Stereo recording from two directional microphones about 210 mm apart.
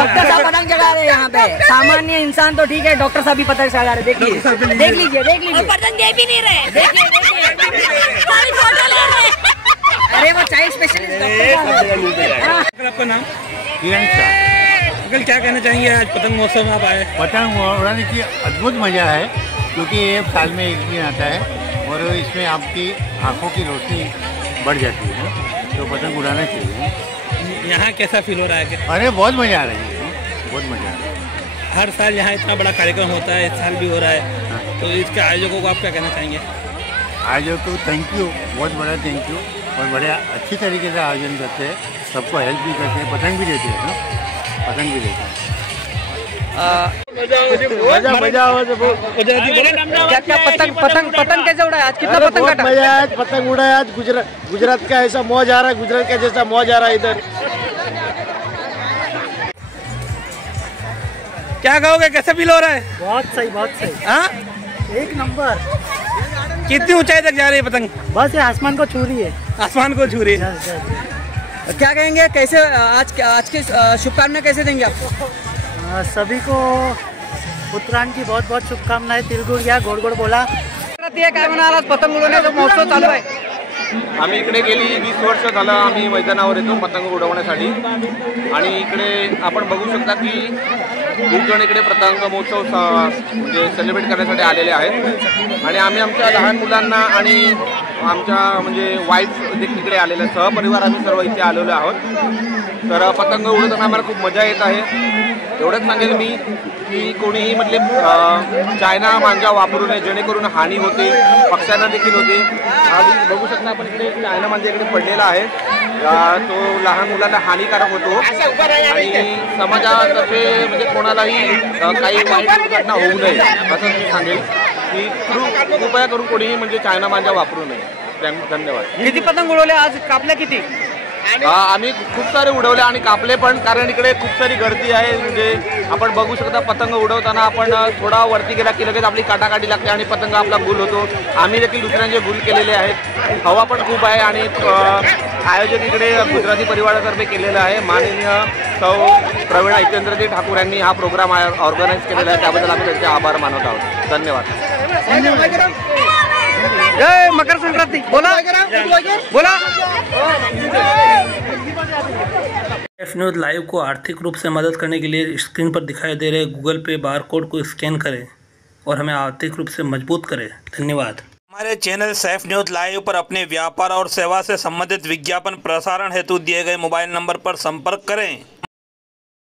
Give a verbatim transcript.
Doctor साहब पतंग चढ़ा रहे हैं यहाँ पे। सामान्य इंसान तो ठीक है, डॉक्टर साहब भी पतंग चढ़ा रहे। देखिए देख लीजिए देख लीजिए पतंग दे भी नहीं रहे। देखिए अरे वो चाइल्ड स्पेशलिस्ट डॉक्टर। आपका नाम? अंकल क्या कहना चाहेंगे, आज पतंग महोत्सव में आप आए? पतंग उड़ाने की अद्भुत मजा है, क्योंकि ये साल में एक दिन आता है और इसमें आपकी आंखों की रोशनी बढ़ जाती है, तो पतंग उड़ाना चाहिए। यहाँ कैसा फील हो रहा है? अरे बहुत मजा आ रही है, बहुत मजा आ रहा है। हर साल यहाँ इतना बड़ा कार्यक्रम होता है, इस साल भी हो रहा है। हाँ। तो इसके आयोजकों को आप क्या कहना चाहेंगे? आयोजकों को थैंक यू, बहुत बड़ा थैंक यू, और बड़े अच्छी तरीके से आयोजन करते हैं, सबको हेल्प भी करते हैं, पतंग भी देते हैं ना, पतंग भी देते हैं। मजा मजा क्या पतंग पतंग पतंग कैसे उड़ाया आज? कितना पतंग काटा? मजा आज पतंग उड़ाया आज। गुजरात गुजरात का ऐसा मौज आ रहा है, गुजरात का जैसा मौज आ रहा है इधर। क्या कहोगे, कैसे फील हो रहा है? बहुत सही बहुत सही। हाँ एक नंबर। कितनी ऊंचाई तक जा रही है पतंग? बस ये आसमान को छू रही है, आसमान को छू रही है। क्या कहेंगे, कैसे आज आज के शुभकामनाएं कैसे देंगे आप? सभी को उत्तरायण की बहुत बहुत शुभकामनाएं। तिलगुड़ या गोड गोड बोला। काय म्हणाल, आज पतंग उडवण्याचा महोत्सव चालू आहे? आम्ही इकडे गेली वीस वर्ष झालं आम्ही मैदानावर येतो पतंग उडवण्यासाठी, आणि इकडे आपण बघू शकता की खूप जण इकडे पतंग महोत्सव म्हणजे सेलिब्रेट करण्यासाठी आलेले आहेत, आणि आम्ही आमच्या लहान मुलांना आणि आमच्या म्हणजे वाईफ देखील इकडे आलेले, सहपरिवार आम्ही सर्व इथे आलेलो आहोत। तर पतंग उडवताना आम्हाला खूप मजा येत आहे। एवढंच सांगेल मी की कोणीही म्हटले चायना मांजा वापरू नये, जेणेकरून हानी होते, पक्ष्यांना देखील होते। आज बघू शकता आपण इकडे चायना मांजा इकडे पडलेला आहे, तो लहान मुलांना हानिकारक होतो, आणि समाजातर्फे म्हणजे कोणालाही काही वाईट घटना होऊ नये असं मी सांगेल की कृपया करून कोणीही म्हणजे चायना मांजा वापरू नये। धन्यवाद। किती पतंग उडवले आज? कापल्या किती? आम्ही खूप सारे उडवले आणि कापले पण, कारण इकडे खूप सारी गर्दी आहे। म्हणजे आपण बघू शकता पतंग उडवताना आपण थोडा वरती गेला की लगेच आपली काटाकाटी लागते आणि पतंग आपला गुल होतो। आम्ही देखील दुसऱ्यांचे गुल केलेले आहेत। हवा पण खूप आहे, आणि आयोजक इकडे गुजराती परिवारातर्फे केलेलं आहे। माननीय सौ प्रवीणा हितेंद्रजी ठाकूर यांनी हा प्रोग्राम ऑर्गनाईज केलेला आहे, त्याबद्दल आम्ही त्यांचे आभार मानत आहोत। धन्यवाद। जय मकर संक्रांति बोला बोला। एफ न्यूज लाइव को आर्थिक रूप से मदद करने के लिए स्क्रीन पर दिखाई दे रहे गूगल पे बार कोड को स्कैन करें और हमें आर्थिक रूप से मजबूत करें। धन्यवाद। हमारे चैनल सैफ न्यूज लाइव पर अपने व्यापार और सेवा से संबंधित विज्ञापन प्रसारण हेतु दिए गए मोबाइल नंबर पर संपर्क करें।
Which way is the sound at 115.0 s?
10° left (ahead or behind).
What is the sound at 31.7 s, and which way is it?
Speech, 45° left (ahead or behind).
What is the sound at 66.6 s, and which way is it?
A man's voice, centre (ahead or behind).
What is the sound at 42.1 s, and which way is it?
Speech, 10° left (ahead or behind).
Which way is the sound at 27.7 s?
50° left (ahead or behind).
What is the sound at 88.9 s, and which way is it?
A man's voice, 5° left (ahead or behind).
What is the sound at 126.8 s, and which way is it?
A man's voice, 5° left (ahead or behind).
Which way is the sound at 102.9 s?
10° left (ahead or behind).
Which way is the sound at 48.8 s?
40° left (ahead or behind).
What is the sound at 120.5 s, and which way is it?
Speech, 30° left (ahead or behind).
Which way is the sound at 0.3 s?
15° left (ahead or behind).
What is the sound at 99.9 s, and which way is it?
A man's voice, 5° left (ahead or behind).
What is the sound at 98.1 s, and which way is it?
A man's voice, 5° left (ahead or behind).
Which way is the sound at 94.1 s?
Centre (ahead or behind).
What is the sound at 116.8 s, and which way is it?
A man's voice, 10° left (ahead or behind).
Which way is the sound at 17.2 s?
10° left (ahead or behind).